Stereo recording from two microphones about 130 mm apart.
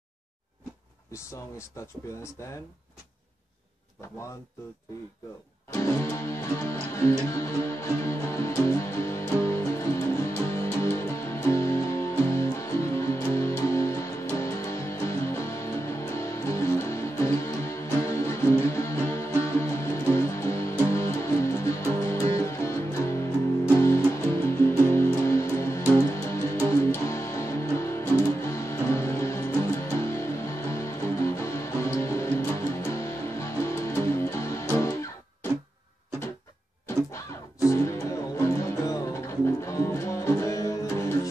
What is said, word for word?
This song is Touch Piano Stand. One, two, three, go.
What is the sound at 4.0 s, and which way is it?
Speech, 20° left (ahead or behind).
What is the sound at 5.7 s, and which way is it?
Music, 20° left (ahead or behind).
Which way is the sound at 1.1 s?
20° left (ahead or behind).